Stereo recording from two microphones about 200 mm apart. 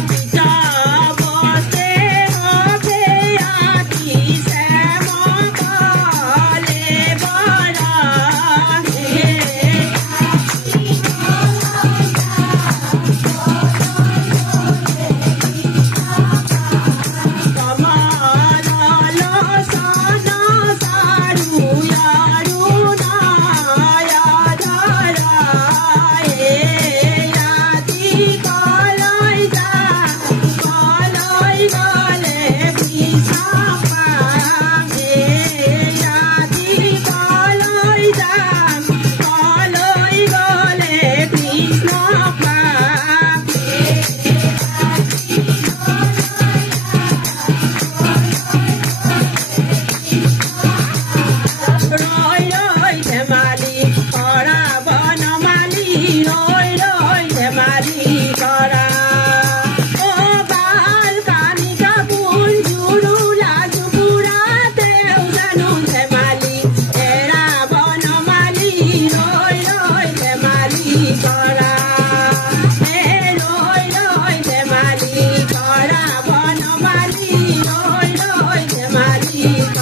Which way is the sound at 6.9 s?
60° right (ahead or behind).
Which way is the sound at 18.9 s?
60° right (ahead or behind).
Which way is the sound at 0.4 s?
65° right (ahead or behind).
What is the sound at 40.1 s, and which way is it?
Music, 60° right (ahead or behind).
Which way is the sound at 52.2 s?
60° right (ahead or behind).